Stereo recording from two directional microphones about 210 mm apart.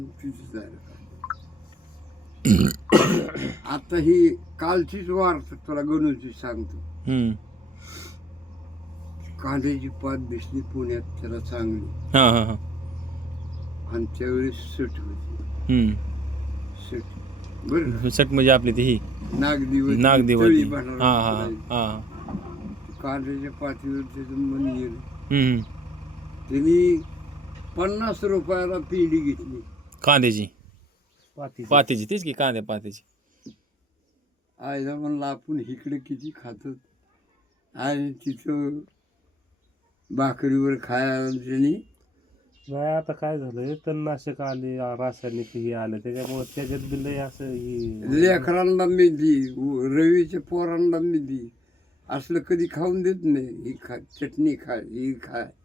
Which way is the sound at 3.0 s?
10° right (ahead or behind).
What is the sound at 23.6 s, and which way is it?
Speech, 15° right (ahead or behind).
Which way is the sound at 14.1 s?
20° right (ahead or behind).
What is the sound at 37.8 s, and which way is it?
Speech, 20° right (ahead or behind).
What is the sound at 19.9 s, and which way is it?
Speech, 40° right (ahead or behind).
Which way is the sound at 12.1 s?
40° right (ahead or behind).